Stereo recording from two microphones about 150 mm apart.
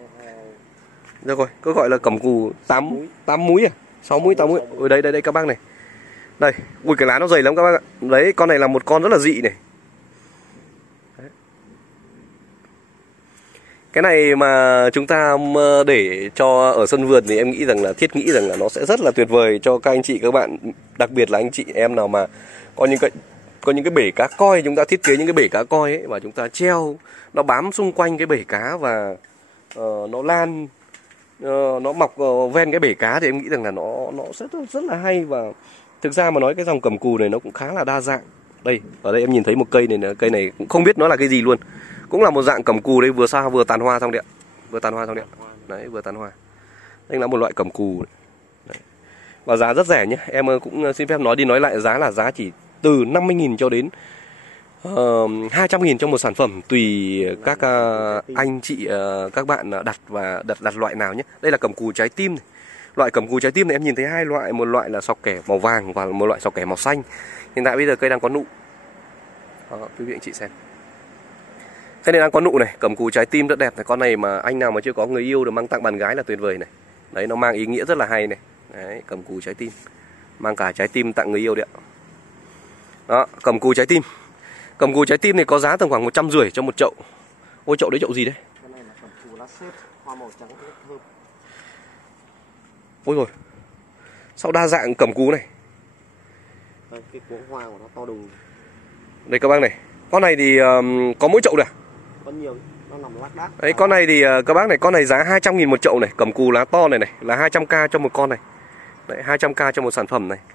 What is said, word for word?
Được rồi, cứ gọi là cẩm cù tám tám múi à? sáu múi, tám múi. Ở đây đây đây các bác này. Đây, ui cái lá nó dày lắm các bác ạ. Đấy, con này là một con rất là dị này. Đấy. Cái này mà chúng ta để cho ở sân vườn thì em nghĩ rằng là thiết nghĩ rằng là nó sẽ rất là tuyệt vời cho các anh chị các bạn, đặc biệt là anh chị em nào mà có những cái có những cái bể cá coi, chúng ta thiết kế những cái bể cá coi ấy và chúng ta treo nó bám xung quanh cái bể cá và uh, nó lan uh, nó mọc uh, ven cái bể cá thì em nghĩ rằng là nó nó sẽ rất, rất là hay. Và thực ra mà nói cái dòng cẩm cù này nó cũng khá là đa dạng. Đây, ở đây em nhìn thấy một cây này, cây này cũng không biết nó là cái gì luôn. Cũng là một dạng cẩm cù đây, vừa xa vừa tàn hoa xong đấy ạ. Vừa tàn hoa xong đấy ạ. Đấy, vừa tàn hoa. Đây là một loại cẩm cù. Đấy. Và giá rất rẻ nhé. Em cũng xin phép nói đi nói lại, giá là giá chỉ từ năm mươi nghìn cho đến uh, hai trăm nghìn cho một sản phẩm, tùy các uh, anh chị uh, các bạn đặt và đặt đặt loại nào nhé. Đây là cẩm cù trái tim này. Loại cẩm cù trái tim này em nhìn thấy hai loại, một loại là sọc kẻ màu vàng và một loại sọc kẻ màu xanh. Hiện tại bây giờ cây đang có nụ. Đó, quý vị anh chị xem. Cây này đang có nụ này, cẩm cù trái tim rất đẹp này. Con này mà anh nào mà chưa có người yêu được mang tặng bạn gái là tuyệt vời này. Đấy, nó mang ý nghĩa rất là hay này. Đấy, cẩm cù trái tim. Mang cả trái tim tặng người yêu đấy ạ. Đó, cẩm cù trái tim. Cẩm cù trái tim này có giá tầm khoảng một trăm rưỡi cho một chậu. Ôi chậu đấy chậu gì đấy? Con này là cẩm cù lá xếp, hoa màu trắng rất thơm. Ôi rồi. Sao đa dạng cẩm cù này. Đây, cái cuống hoa của nó to đùng. Đây các bác này. Con này thì um, có mỗi chậu được. Có nhiều, nó nằm lác đác. Đấy, con này thì uh, các bác này, con này giá hai trăm nghìn một chậu này, cẩm cù lá to này này, là hai trăm k cho một con này. Đấy, hai trăm k cho một sản phẩm này.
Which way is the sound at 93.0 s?
20° left (ahead or behind).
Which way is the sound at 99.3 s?
5° left (ahead or behind).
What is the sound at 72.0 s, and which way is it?
Speech, 15° left (ahead or behind).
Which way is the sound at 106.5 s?
Centre (ahead or behind).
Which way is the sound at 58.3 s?
20° left (ahead or behind).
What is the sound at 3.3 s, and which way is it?
Speech, 65° left (ahead or behind).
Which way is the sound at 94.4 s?
15° left (ahead or behind).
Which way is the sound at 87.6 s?
50° left (ahead or behind).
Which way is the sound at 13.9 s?
15° left (ahead or behind).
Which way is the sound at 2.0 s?
35° left (ahead or behind).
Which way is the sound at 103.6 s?
15° left (ahead or behind).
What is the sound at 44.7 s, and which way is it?
Speech, centre (ahead or behind).